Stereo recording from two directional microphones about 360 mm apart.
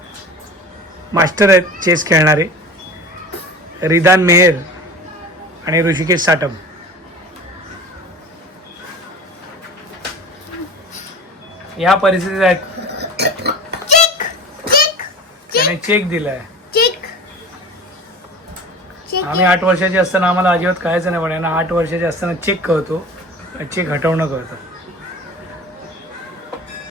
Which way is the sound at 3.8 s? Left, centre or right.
Centre.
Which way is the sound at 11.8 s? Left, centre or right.
Centre.